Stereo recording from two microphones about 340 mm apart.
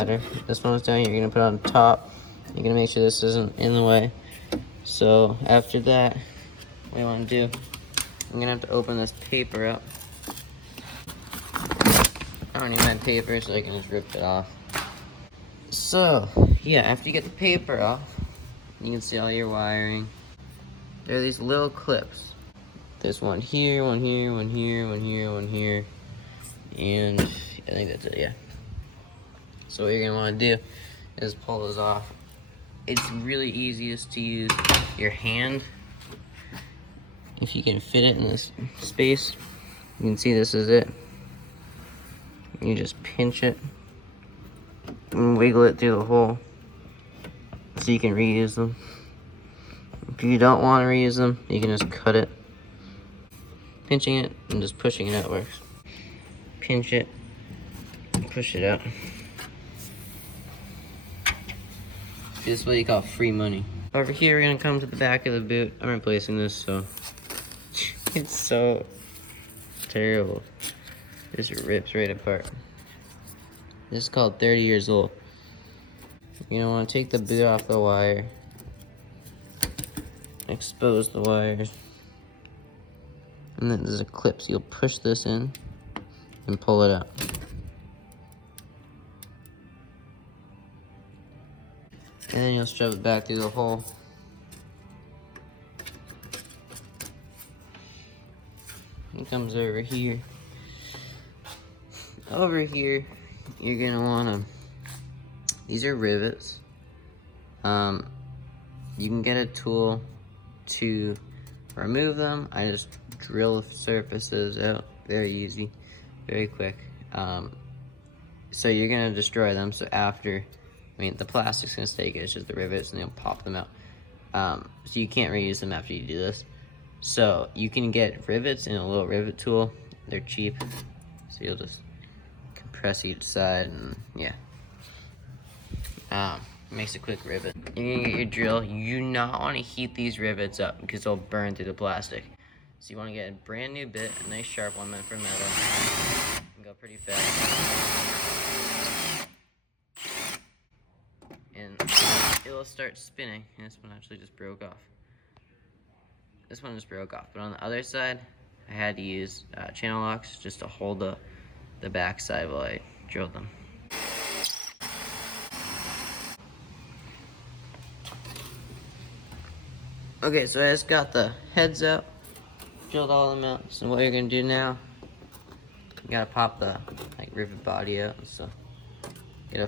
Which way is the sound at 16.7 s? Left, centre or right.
Centre.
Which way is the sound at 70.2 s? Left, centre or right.
Centre.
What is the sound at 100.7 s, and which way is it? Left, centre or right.
Music, centre.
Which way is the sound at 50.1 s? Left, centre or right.
Centre.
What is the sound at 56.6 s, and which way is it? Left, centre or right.
Speech, centre.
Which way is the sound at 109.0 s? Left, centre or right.
Centre.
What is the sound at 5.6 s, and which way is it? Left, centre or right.
Speech, centre.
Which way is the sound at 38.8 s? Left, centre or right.
Centre.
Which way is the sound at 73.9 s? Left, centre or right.
Centre.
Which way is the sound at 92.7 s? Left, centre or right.
Centre.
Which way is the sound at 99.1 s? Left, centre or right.
Centre.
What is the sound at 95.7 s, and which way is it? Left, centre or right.
Music, centre.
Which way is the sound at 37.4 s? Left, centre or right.
Centre.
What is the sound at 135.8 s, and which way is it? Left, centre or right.
Speech, centre.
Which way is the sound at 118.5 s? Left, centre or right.
Centre.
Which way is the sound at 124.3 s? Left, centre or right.
Centre.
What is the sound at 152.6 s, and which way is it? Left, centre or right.
Speech, centre.